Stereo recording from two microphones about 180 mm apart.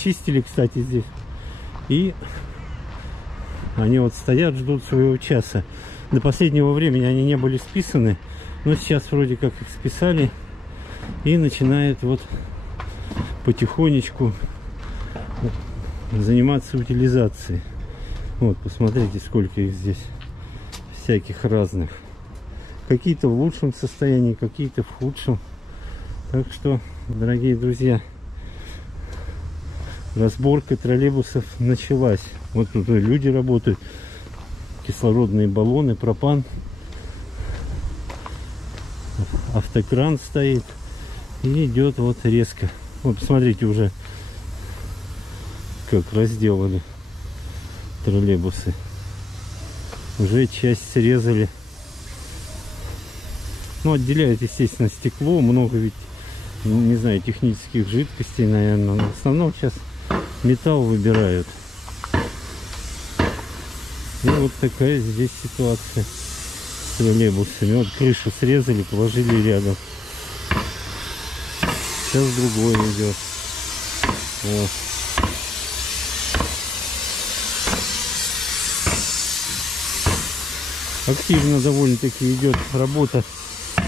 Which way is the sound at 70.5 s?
5° right (ahead or behind).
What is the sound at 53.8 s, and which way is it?
Speech, 20° right (ahead or behind).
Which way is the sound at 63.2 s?
Centre (ahead or behind).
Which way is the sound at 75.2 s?
5° right (ahead or behind).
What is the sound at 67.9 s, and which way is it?
Speech, 20° right (ahead or behind).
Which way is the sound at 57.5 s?
25° left (ahead or behind).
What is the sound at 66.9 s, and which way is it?
Speech, centre (ahead or behind).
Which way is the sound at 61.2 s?
20° right (ahead or behind).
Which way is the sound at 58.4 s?
20° right (ahead or behind).